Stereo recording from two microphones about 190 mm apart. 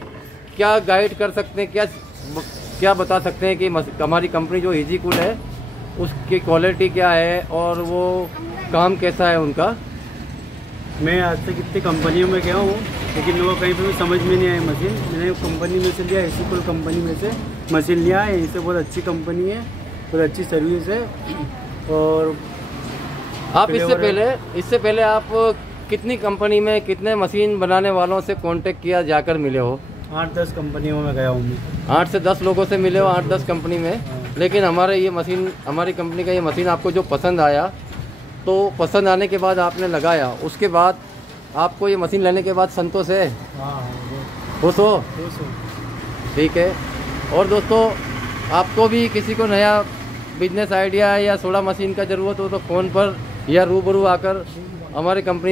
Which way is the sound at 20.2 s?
25° right (ahead or behind).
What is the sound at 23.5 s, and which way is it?
Speech, centre (ahead or behind).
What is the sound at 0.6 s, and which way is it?
A man's voice, centre (ahead or behind).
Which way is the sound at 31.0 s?
5° right (ahead or behind).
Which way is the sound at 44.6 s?
15° right (ahead or behind).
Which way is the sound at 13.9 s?
5° right (ahead or behind).